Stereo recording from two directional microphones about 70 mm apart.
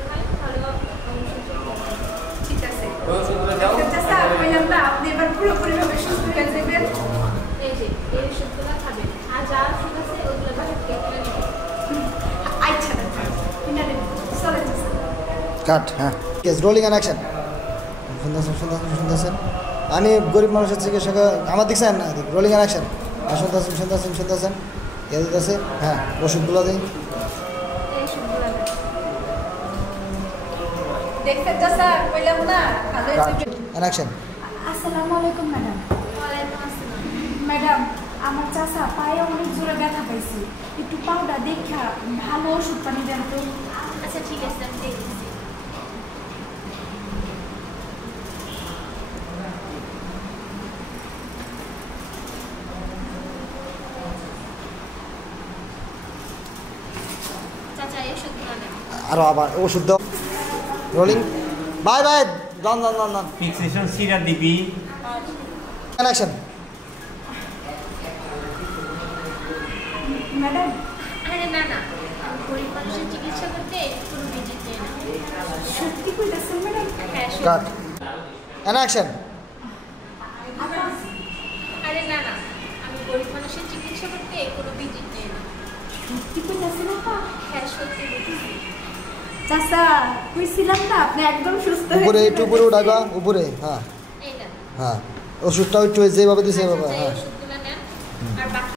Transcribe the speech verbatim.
না আপনি এবার পুরোপুরি ভাবে সুস্থ হয়ে যাবেন। এই যে এই সবগুলো খাবেন, আর যা ওষুধ আছে ওগুলো বাসা থেকে কিনে নেবেন। আচ্ছা কিনে নেবেন, চলে যাচ্ছে কাট। হ্যাঁ ইয়েস, রোলিং অ্যান্ড অ্যাকশন। সুন্দর সুন্দর সুন্দর স্যার, আমি গরিব মানুষের চিকিৎসক, আমার দেখছেন না? Rolling and action. আর সুন্দর সুন্দর সুন্দর স্যার এ দিতেছে। হ্যাঁ ওষুধগুলো দিই দেখতে চাচা, কইলাম না ভালো হয়েছে। অ্যাকশন। আসসালামু আলাইকুম ম্যাডাম। ওয়ালাইকুম আসসালাম। ম্যাডাম আমার চাচা পায়ে অনেক জোরে ব্যথা পাইছে, একটু পাউডার দেখা ভালো ওষুধ পানি দেন তো। আচ্ছা ঠিক আছে, আমি দেখতেছি। চাচা এই ওষুধগুলো নেন। আরো আবার ওষুধ দাও। রোলিং বাই বাই ডান ডান ডান ডান। ফিক্সেশন সিরাপ দিবি। অ্যাকশন। ম্যাডাম আরে না না, গরিব মানুষের চিকিৎসা করতে কোনো ভিজিট নেই না। সত্যি কইতাছেন ম্যাডাম? হ্যাঁ কাট। অ্যাকশন। আরে না না, আমি গরিব মানুষের চিকিৎসা করতে কোনো ভিজিট নেই না। সত্যি কইতাছেন আপা? হ্যাঁ সত্যি বলছি। চাচা কইছিলাম না আপনি একদম সুস্থ হয়ে উপরে একটু উপরে উঠাবা, উপরে। হ্যাঁ এইটা। হ্যাঁ ওষুধটা একটু যেভাবে দিছে বাবা। হ্যাঁ ওষুধগুলো নেন আর বাকি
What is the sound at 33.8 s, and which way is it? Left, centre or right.
A man's voice, centre.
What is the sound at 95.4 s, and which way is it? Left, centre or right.
A man's voice, centre.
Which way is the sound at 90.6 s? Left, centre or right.
Left.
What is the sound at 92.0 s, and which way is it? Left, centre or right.
A man's voice, centre.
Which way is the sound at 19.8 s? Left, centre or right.
Centre.